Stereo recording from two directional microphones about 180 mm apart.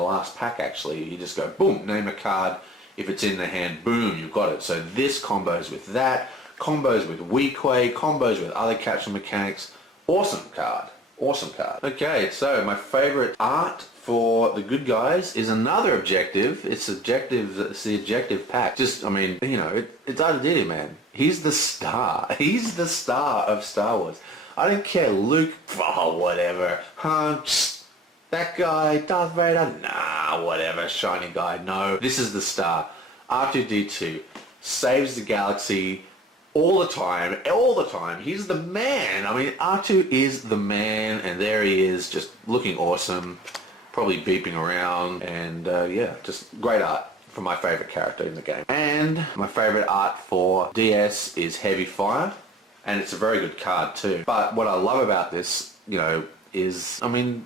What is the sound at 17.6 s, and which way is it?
Speech, centre (ahead or behind).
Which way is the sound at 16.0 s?
20° left (ahead or behind).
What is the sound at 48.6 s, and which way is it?
Speech, 20° left (ahead or behind).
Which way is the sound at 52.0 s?
Centre (ahead or behind).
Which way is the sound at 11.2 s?
Centre (ahead or behind).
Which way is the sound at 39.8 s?
20° left (ahead or behind).